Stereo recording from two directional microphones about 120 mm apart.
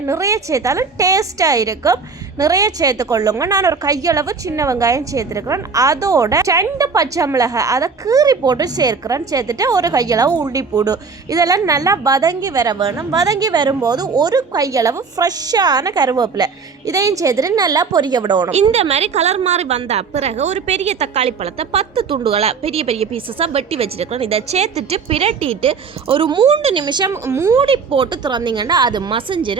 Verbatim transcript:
நிறைய சேர்த்தாலும் டேஸ்ட்டாக இருக்கும். நிறைய சேர்த்துக்கொள்ளுங்க. நான் ஒரு கையளவு சின்ன வெங்காயம் சேர்த்துருக்கிறேன். அதோட ரெண்டு பச்சை மிளகாய் அதை கீறி போட்டு சேர்க்கிறேன். சேர்த்துட்டு ஒரு கையளவு உள்ளி பூடு இதெல்லாம் நல்லா வதங்கி வர வேணும். வதங்கி வரும்போது ஒரு கையளவு ஃப்ரெஷ்ஷான கருவேப்பிலை இதையும் சேர்த்துட்டு நல்லா பொரிய விடணும். இந்த மாதிரி கலர் மாதிரி வந்த பிறகு ஒரு பெரிய தக்காளி பழத்தை பத்து துண்டுகளை பெரிய பெரிய பீசஸாக வெட்டி வச்சிருக்கிறேன். இதை சேர்த்துட்டு பிரட்டிட்டு ஒரு மூன்று நிமிஷம் மூடி போட்டு திறந்தீங்கன்னா அது மசிஞ்சிடும்.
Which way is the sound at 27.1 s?
20° right (ahead or behind).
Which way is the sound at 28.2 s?
35° right (ahead or behind).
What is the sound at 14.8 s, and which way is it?
A woman's voice, 30° right (ahead or behind).